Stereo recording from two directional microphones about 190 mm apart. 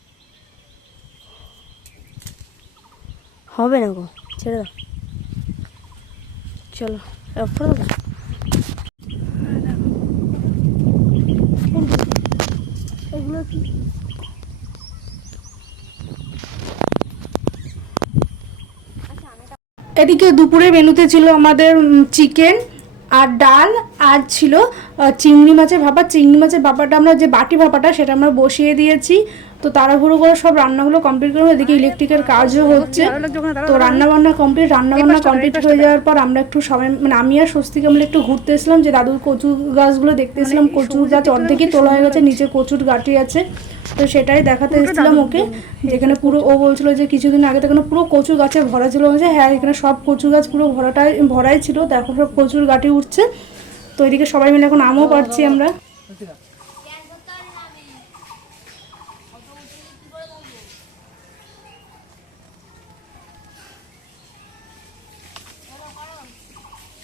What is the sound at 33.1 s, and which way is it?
Speech, 10° left (ahead or behind).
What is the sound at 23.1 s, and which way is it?
A woman's voice, 45° right (ahead or behind).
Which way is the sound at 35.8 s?
35° right (ahead or behind).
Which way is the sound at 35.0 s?
Centre (ahead or behind).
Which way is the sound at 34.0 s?
35° right (ahead or behind).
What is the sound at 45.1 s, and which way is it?
A woman's voice, 35° right (ahead or behind).